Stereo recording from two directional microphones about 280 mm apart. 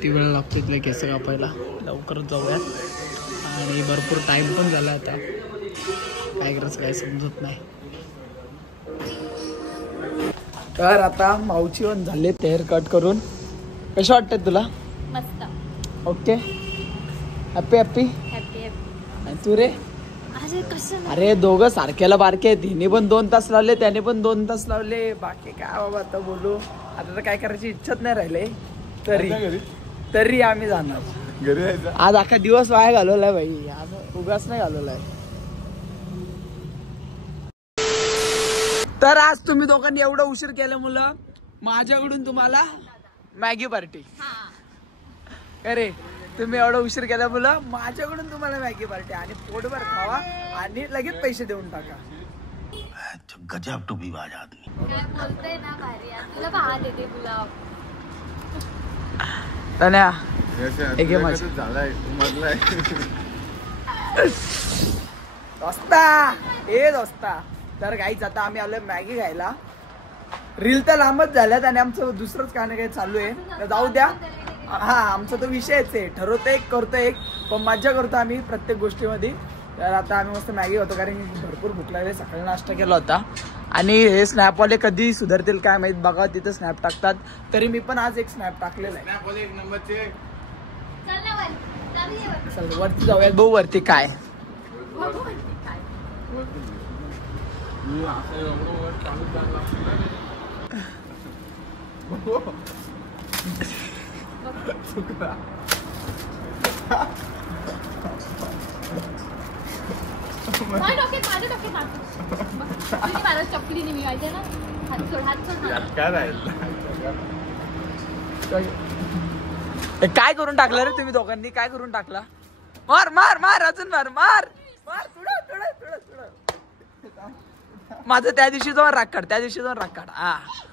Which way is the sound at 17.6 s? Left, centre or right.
Centre.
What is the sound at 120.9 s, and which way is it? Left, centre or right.
A man's voice, centre.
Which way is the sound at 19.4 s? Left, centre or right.
Centre.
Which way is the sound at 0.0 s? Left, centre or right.
Left.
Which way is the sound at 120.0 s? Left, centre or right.
Centre.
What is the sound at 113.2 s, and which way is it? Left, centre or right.
A woman's voice, centre.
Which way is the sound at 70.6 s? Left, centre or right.
Centre.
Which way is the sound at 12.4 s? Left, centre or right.
Centre.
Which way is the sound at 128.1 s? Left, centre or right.
Centre.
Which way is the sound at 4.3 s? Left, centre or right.
Left.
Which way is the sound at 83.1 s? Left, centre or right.
Centre.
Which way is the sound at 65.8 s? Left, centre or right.
Centre.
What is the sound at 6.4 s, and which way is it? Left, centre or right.
A man's voice, left.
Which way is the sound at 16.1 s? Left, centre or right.
Centre.